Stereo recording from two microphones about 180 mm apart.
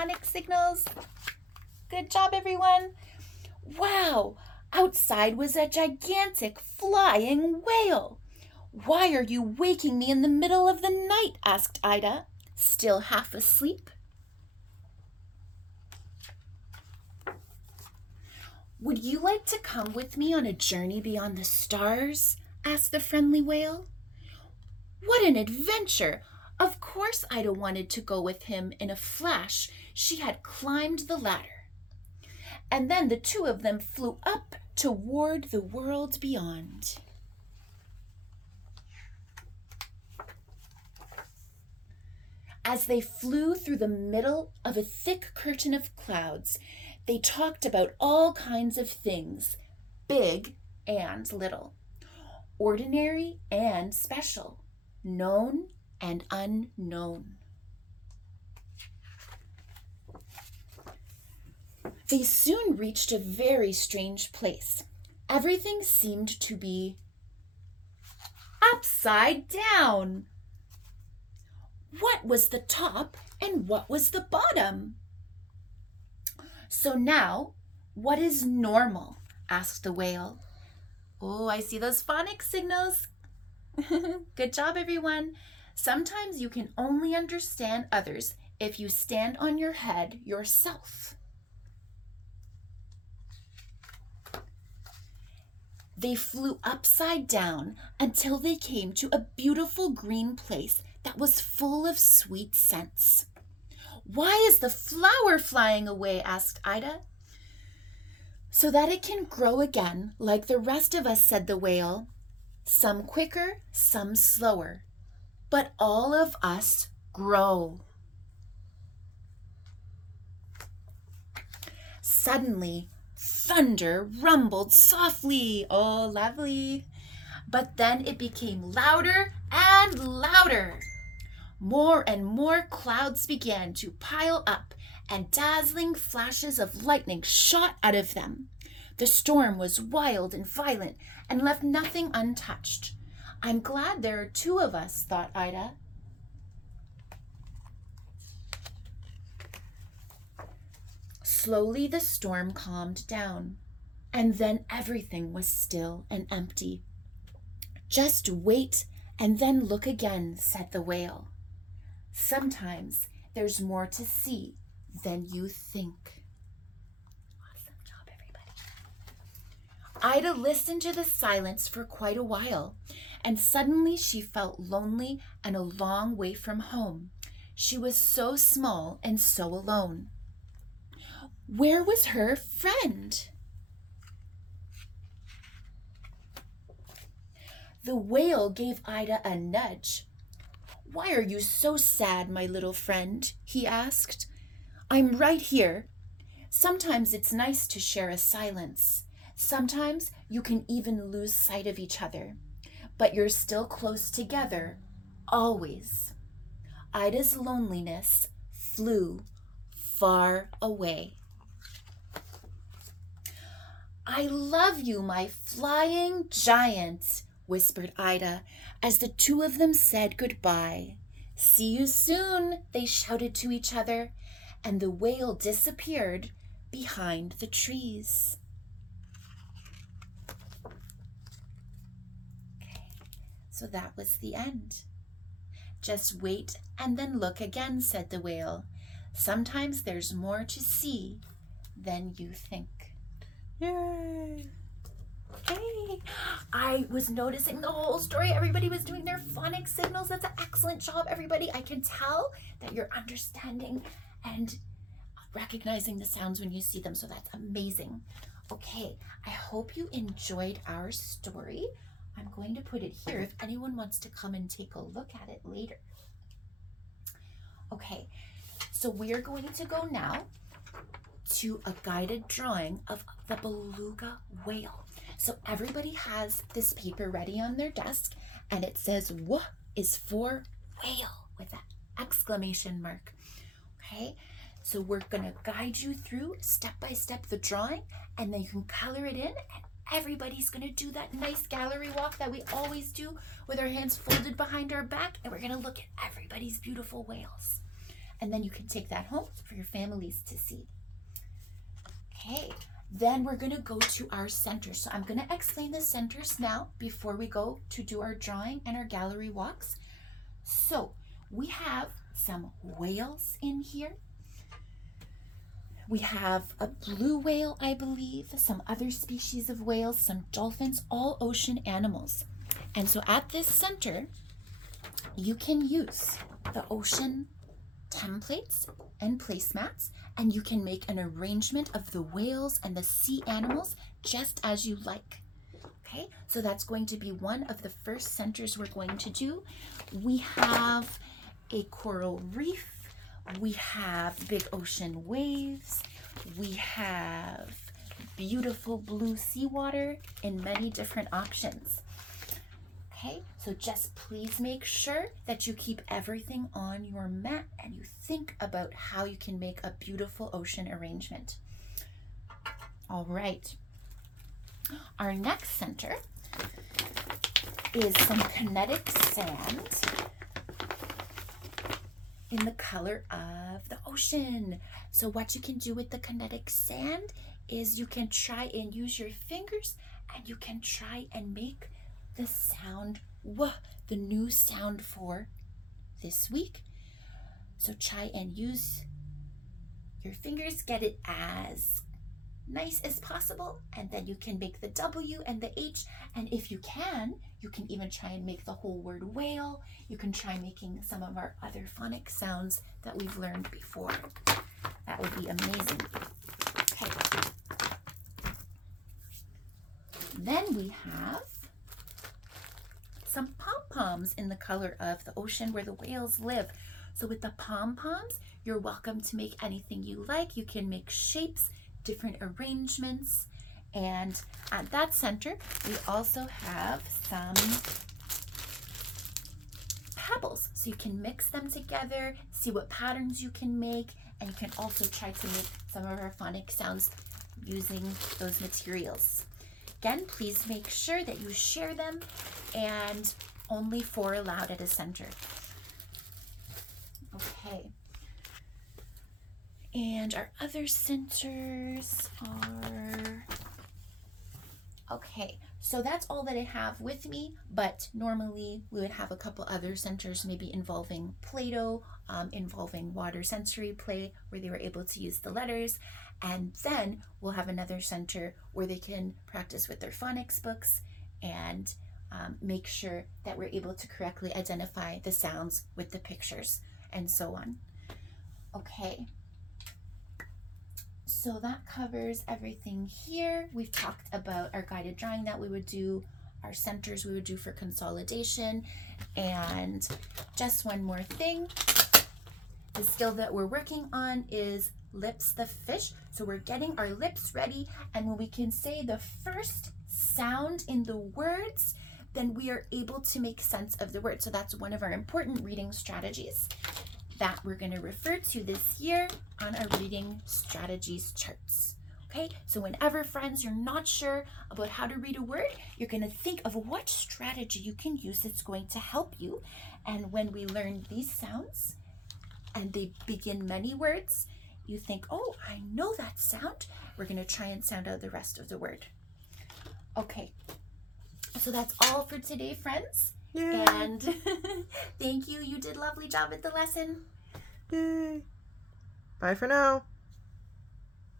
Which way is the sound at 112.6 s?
30° right (ahead or behind).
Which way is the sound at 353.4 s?
5° left (ahead or behind).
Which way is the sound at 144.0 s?
15° left (ahead or behind).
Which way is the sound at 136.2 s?
15° right (ahead or behind).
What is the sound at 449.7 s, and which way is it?
A woman's voice, 5° left (ahead or behind).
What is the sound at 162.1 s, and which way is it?
A woman's voice, 5° left (ahead or behind).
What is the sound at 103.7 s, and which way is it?
A woman's voice, 25° right (ahead or behind).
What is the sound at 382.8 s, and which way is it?
A woman's voice, 25° left (ahead or behind).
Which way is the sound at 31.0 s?
30° left (ahead or behind).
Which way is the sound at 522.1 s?
20° left (ahead or behind).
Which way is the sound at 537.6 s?
15° right (ahead or behind).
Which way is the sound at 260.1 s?
20° left (ahead or behind).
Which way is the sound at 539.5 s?
10° right (ahead or behind).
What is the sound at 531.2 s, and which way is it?
Speech, 10° left (ahead or behind).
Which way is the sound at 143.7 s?
35° left (ahead or behind).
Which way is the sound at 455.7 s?
15° left (ahead or behind).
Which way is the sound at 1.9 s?
5° left (ahead or behind).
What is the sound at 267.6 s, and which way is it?
Speech, 10° left (ahead or behind).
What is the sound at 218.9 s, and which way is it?
A woman's voice, 55° right (ahead or behind).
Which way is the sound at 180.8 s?
30° right (ahead or behind).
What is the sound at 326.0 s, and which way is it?
Speech, 10° right (ahead or behind).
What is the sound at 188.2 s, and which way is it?
A woman's voice, 5° left (ahead or behind).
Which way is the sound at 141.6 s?
Centre (ahead or behind).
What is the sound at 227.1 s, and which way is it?
A woman's voice, 30° right (ahead or behind).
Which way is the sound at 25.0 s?
30° right (ahead or behind).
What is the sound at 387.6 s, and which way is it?
A woman's voice, 25° left (ahead or behind).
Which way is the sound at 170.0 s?
5° right (ahead or behind).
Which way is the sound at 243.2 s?
Centre (ahead or behind).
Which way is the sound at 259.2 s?
20° left (ahead or behind).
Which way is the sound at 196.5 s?
20° right (ahead or behind).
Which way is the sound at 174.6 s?
Centre (ahead or behind).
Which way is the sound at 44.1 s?
20° right (ahead or behind).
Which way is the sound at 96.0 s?
Centre (ahead or behind).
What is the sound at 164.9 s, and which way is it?
Speech, 15° left (ahead or behind).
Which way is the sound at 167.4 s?
5° left (ahead or behind).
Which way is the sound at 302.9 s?
20° left (ahead or behind).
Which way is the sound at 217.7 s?
30° right (ahead or behind).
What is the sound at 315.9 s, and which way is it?
A woman's voice, 15° left (ahead or behind).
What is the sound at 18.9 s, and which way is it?
A woman's voice, 15° left (ahead or behind).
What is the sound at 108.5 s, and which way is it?
A woman's voice, 10° right (ahead or behind).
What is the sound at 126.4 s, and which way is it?
A woman's voice, 10° right (ahead or behind).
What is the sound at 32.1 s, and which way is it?
Speech, 5° left (ahead or behind).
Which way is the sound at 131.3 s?
Centre (ahead or behind).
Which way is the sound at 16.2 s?
10° left (ahead or behind).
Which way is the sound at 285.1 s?
10° left (ahead or behind).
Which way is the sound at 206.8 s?
5° left (ahead or behind).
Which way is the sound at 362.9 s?
10° left (ahead or behind).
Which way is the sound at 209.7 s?
30° right (ahead or behind).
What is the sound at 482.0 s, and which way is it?
A woman's voice, 15° left (ahead or behind).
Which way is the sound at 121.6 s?
10° right (ahead or behind).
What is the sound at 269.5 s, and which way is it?
A woman's voice, 20° left (ahead or behind).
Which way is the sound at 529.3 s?
5° left (ahead or behind).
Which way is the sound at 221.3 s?
40° right (ahead or behind).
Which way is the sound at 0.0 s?
5° right (ahead or behind).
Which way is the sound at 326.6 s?
15° left (ahead or behind).